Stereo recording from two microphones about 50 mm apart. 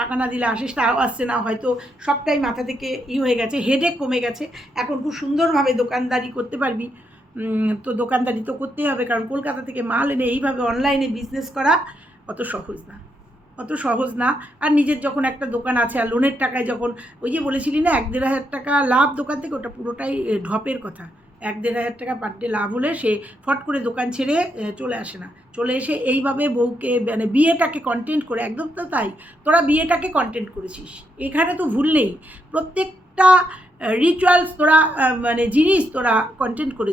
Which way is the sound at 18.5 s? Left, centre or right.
Right.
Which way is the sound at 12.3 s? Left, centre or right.
Right.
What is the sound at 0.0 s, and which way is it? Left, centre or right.
A woman's voice, right.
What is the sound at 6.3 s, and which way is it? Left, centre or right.
A woman's voice, right.